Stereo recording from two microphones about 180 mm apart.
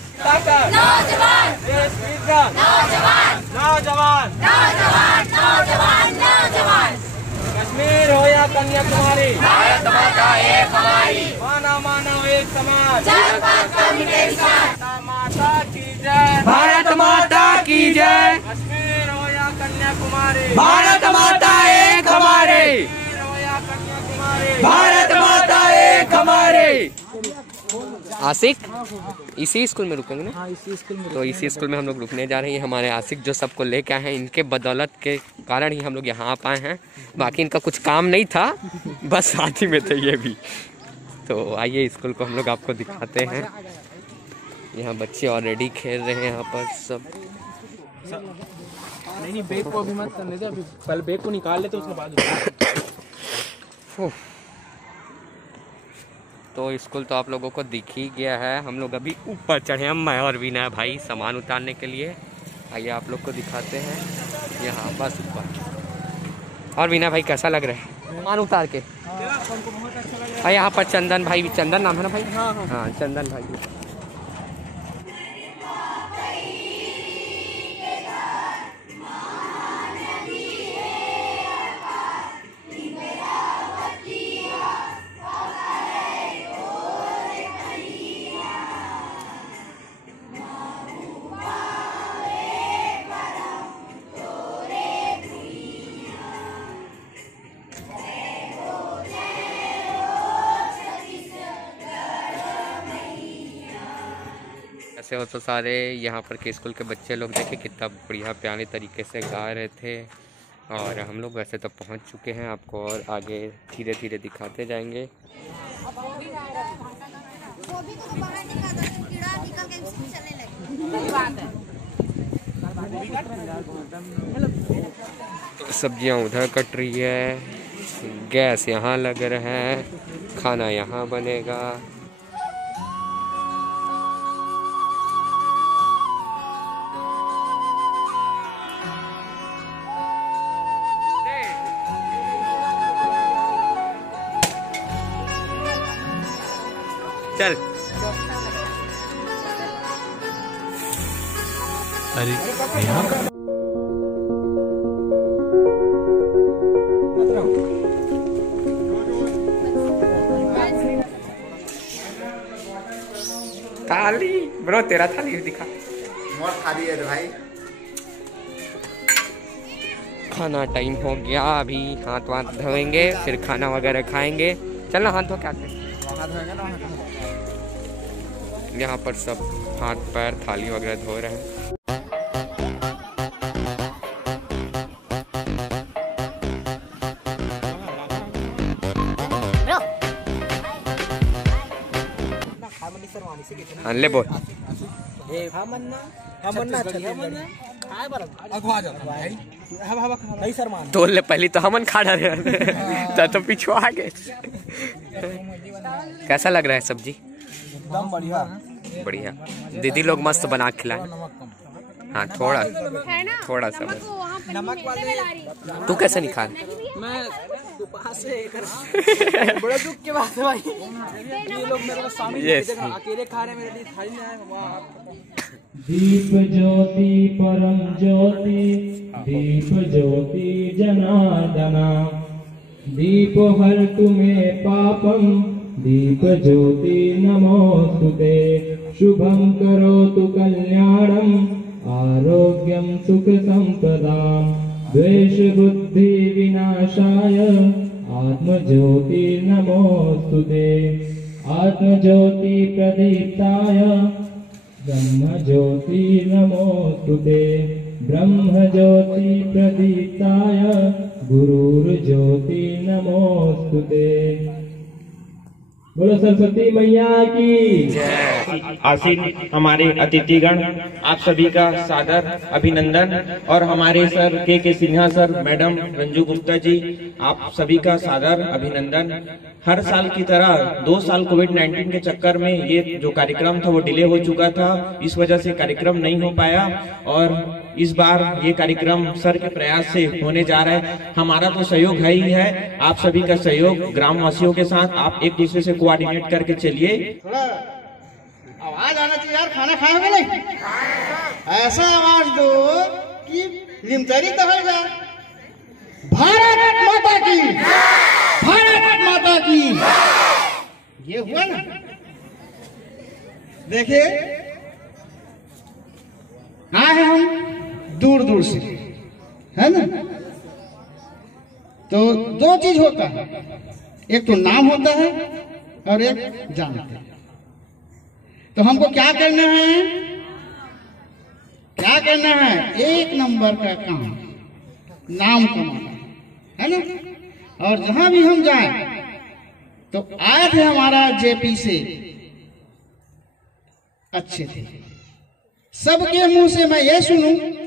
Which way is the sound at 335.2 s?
55° left (ahead or behind).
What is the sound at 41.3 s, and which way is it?
Speech, centre (ahead or behind).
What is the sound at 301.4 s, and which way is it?
Speech, 30° right (ahead or behind).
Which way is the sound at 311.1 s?
55° left (ahead or behind).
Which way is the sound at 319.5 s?
55° left (ahead or behind).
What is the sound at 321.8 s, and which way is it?
A man's voice, 55° left (ahead or behind).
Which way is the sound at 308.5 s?
30° right (ahead or behind).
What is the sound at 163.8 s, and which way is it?
Speech, centre (ahead or behind).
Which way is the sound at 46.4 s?
Centre (ahead or behind).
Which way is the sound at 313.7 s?
60° left (ahead or behind).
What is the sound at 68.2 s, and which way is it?
Speech, 20° right (ahead or behind).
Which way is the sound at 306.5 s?
30° right (ahead or behind).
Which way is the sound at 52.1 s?
Centre (ahead or behind).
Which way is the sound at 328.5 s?
55° left (ahead or behind).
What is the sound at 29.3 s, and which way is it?
Speech, 10° left (ahead or behind).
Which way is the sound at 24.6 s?
45° left (ahead or behind).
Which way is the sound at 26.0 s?
5° right (ahead or behind).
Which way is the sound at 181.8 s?
Centre (ahead or behind).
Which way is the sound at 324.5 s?
55° left (ahead or behind).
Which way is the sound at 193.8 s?
5° left (ahead or behind).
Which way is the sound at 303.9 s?
25° right (ahead or behind).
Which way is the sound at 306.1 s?
45° right (ahead or behind).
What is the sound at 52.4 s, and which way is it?
Cough, 15° right (ahead or behind).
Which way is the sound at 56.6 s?
5° left (ahead or behind).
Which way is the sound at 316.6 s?
60° left (ahead or behind).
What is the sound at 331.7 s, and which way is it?
A man's voice, 55° left (ahead or behind).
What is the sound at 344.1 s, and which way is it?
A man's voice, 55° left (ahead or behind).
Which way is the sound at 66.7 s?
5° left (ahead or behind).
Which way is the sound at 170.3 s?
Centre (ahead or behind).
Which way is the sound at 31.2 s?
5° right (ahead or behind).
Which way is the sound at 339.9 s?
55° left (ahead or behind).